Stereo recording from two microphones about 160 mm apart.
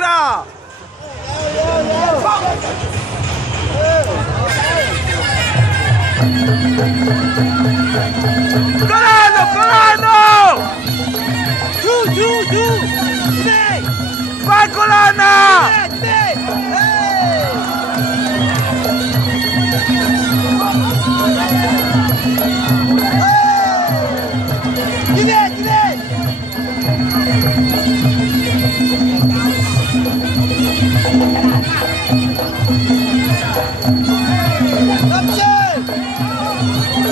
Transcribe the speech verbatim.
Ra. Corano, Corano! Giù, giù, giù! Vai Colana! Di lì, di lì!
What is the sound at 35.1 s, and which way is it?
Music, 45° left (ahead or behind).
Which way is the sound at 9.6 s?
5° left (ahead or behind).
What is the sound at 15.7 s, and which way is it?
Music, 45° left (ahead or behind).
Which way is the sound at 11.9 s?
50° left (ahead or behind).